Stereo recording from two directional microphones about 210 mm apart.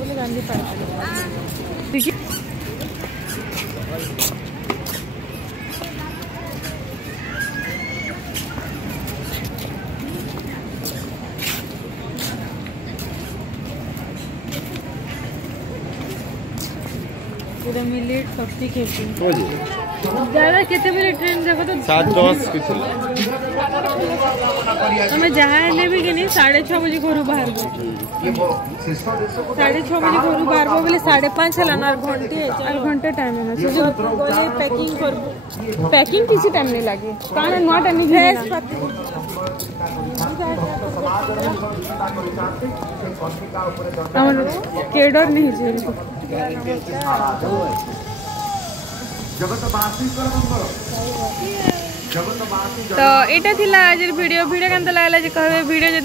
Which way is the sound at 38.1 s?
15° right (ahead or behind).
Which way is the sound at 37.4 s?
10° left (ahead or behind).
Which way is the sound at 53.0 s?
Centre (ahead or behind).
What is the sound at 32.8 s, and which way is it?
Speech, 10° left (ahead or behind).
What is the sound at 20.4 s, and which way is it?
A woman's voice, 35° right (ahead or behind).